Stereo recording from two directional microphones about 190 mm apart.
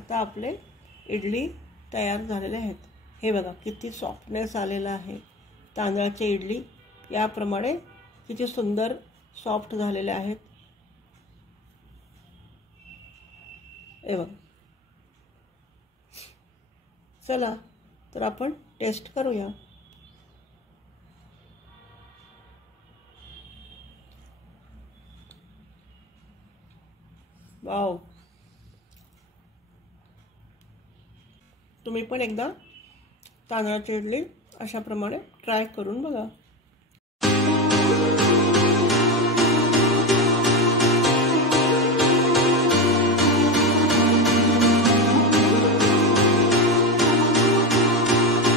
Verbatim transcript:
आता आपले इडली तयार झालेले आहेत. हे बघा किती सॉफ्टनेस आलेला आहे. तांदळाची इडली याप्रमाणे किती सुंदर सॉफ्ट झालेले आहेत. हे बघा. चला तर आपण टेस्ट करूया. वाव, तुम्ही पण एकदा तांदळाची इडली अशा प्रमाणे ट्राय करून बघा.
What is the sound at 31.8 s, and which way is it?
Speech, 35° left (ahead or behind).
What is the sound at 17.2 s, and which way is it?
A woman's voice, 35° left (ahead or behind).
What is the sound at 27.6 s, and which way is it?
Speech, 35° left (ahead or behind).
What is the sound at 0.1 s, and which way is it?
A woman's voice, 40° left (ahead or behind).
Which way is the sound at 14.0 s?
35° left (ahead or behind).